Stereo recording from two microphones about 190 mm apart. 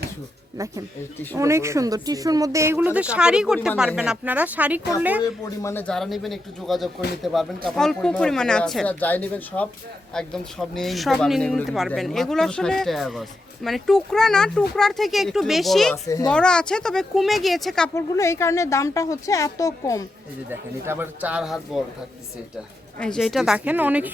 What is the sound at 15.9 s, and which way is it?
A woman's voice, 15° left (ahead or behind).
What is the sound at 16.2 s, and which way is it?
Speech, 5° left (ahead or behind).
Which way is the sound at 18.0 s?
15° left (ahead or behind).